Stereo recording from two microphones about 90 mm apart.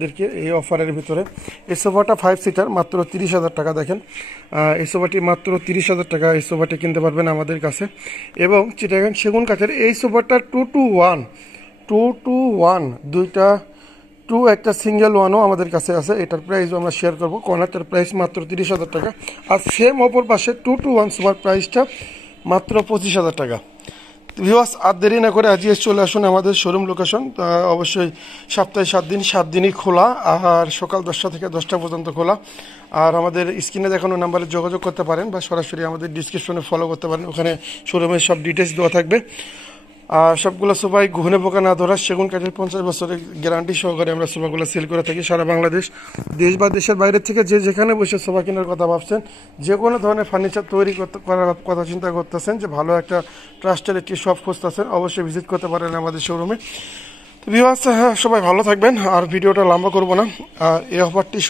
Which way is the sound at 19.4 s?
75° right (ahead or behind).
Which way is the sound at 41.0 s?
10° left (ahead or behind).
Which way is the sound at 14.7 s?
45° right (ahead or behind).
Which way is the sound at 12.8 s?
40° right (ahead or behind).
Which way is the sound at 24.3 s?
Centre (ahead or behind).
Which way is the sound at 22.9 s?
10° right (ahead or behind).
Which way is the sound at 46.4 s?
55° right (ahead or behind).